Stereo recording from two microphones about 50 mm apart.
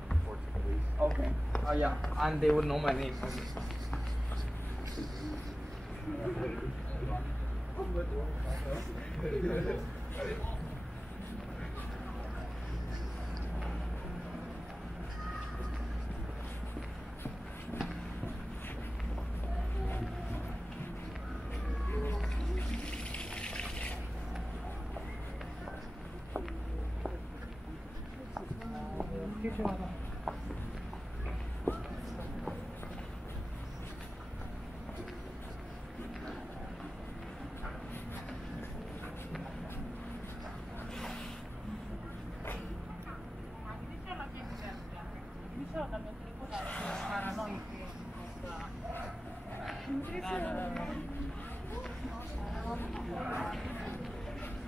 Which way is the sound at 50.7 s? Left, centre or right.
Centre.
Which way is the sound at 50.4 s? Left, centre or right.
Left.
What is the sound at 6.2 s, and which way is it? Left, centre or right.
Speech, centre.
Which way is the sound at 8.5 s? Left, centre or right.
Centre.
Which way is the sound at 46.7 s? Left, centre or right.
Left.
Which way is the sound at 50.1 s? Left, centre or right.
Centre.